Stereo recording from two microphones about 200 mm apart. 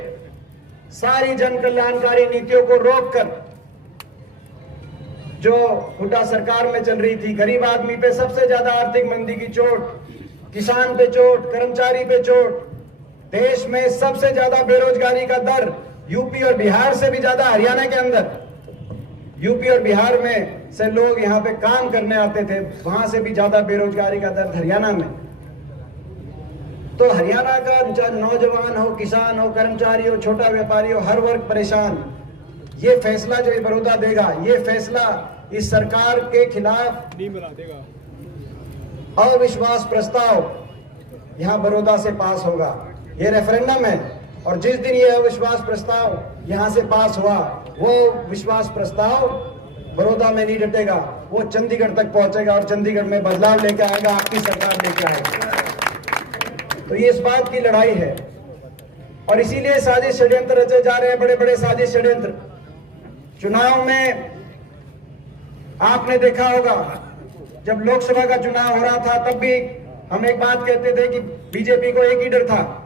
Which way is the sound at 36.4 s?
45° right (ahead or behind).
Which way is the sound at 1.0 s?
50° right (ahead or behind).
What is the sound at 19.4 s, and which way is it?
A man's voice, 45° right (ahead or behind).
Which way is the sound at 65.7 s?
50° right (ahead or behind).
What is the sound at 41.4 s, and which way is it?
A man's voice, 45° right (ahead or behind).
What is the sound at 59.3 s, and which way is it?
A man's voice, 45° right (ahead or behind).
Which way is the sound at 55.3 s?
50° right (ahead or behind).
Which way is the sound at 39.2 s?
45° right (ahead or behind).